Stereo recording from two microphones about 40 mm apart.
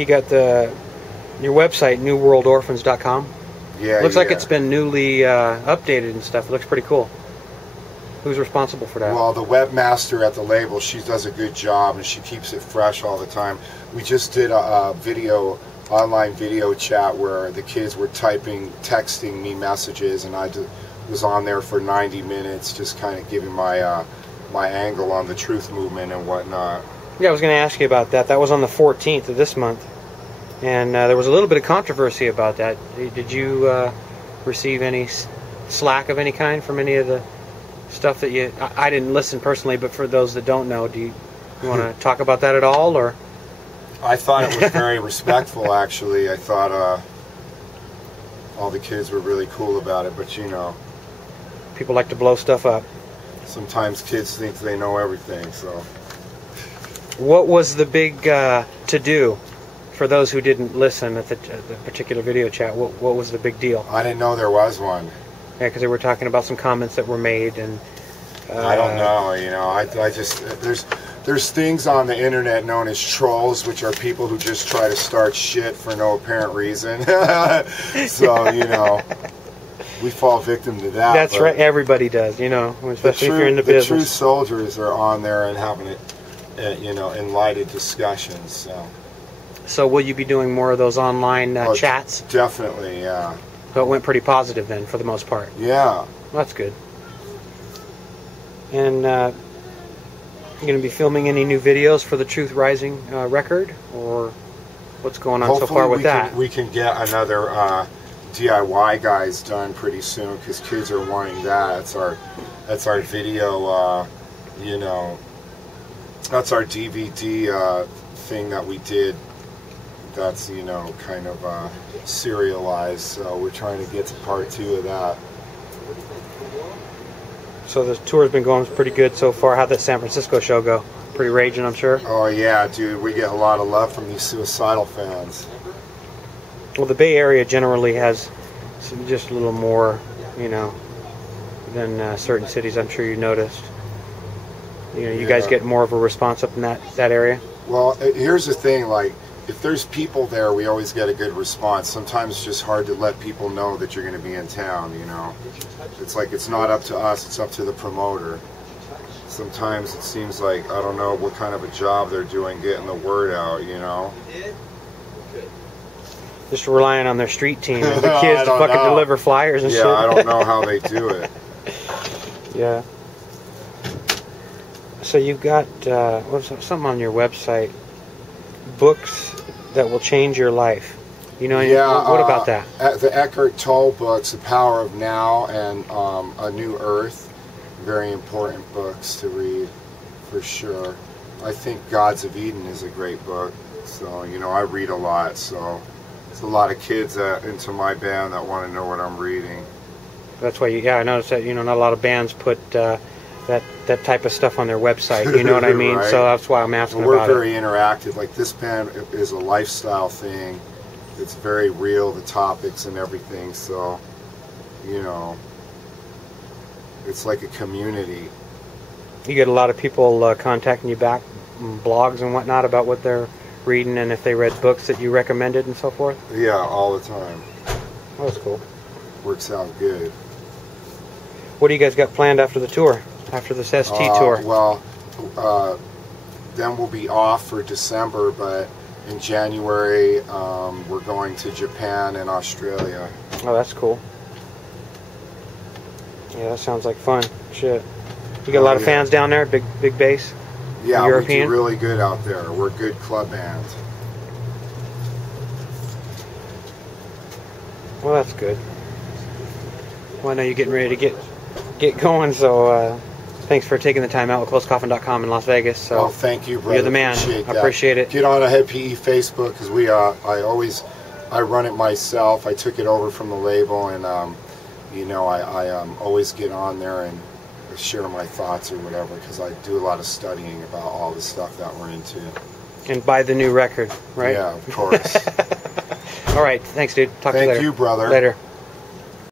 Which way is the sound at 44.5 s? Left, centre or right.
Centre.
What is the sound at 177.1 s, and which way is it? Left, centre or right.
Speech, centre.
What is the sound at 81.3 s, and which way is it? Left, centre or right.
Speech, centre.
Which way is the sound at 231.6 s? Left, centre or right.
Centre.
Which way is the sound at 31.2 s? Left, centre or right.
Centre.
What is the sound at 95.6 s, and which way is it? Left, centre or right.
Speech, centre.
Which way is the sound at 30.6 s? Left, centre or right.
Centre.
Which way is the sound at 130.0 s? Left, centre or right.
Right.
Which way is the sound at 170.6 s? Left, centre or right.
Centre.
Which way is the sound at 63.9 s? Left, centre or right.
Centre.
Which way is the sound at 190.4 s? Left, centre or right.
Centre.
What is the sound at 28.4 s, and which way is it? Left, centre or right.
Speech, right.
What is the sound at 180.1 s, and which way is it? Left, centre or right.
Speech, centre.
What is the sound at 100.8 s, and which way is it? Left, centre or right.
Speech, centre.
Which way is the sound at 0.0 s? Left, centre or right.
Centre.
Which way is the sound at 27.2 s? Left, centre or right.
Right.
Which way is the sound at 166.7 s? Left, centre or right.
Centre.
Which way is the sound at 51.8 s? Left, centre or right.
Centre.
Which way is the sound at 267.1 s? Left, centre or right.
Centre.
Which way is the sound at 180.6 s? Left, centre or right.
Centre.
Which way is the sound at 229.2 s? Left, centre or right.
Centre.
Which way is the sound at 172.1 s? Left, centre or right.
Centre.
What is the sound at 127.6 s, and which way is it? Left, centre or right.
Speech, right.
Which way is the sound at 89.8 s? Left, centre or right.
Centre.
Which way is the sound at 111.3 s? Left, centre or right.
Centre.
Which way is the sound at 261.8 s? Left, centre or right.
Right.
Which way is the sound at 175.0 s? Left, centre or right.
Right.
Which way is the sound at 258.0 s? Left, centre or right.
Centre.